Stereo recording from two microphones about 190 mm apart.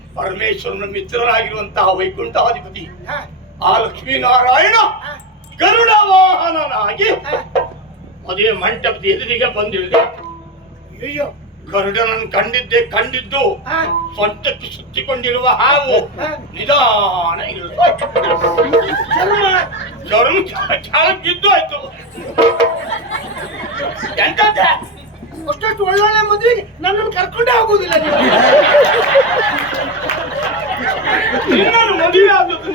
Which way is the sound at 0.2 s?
20° left (ahead or behind).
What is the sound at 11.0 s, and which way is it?
A man's voice, 30° left (ahead or behind).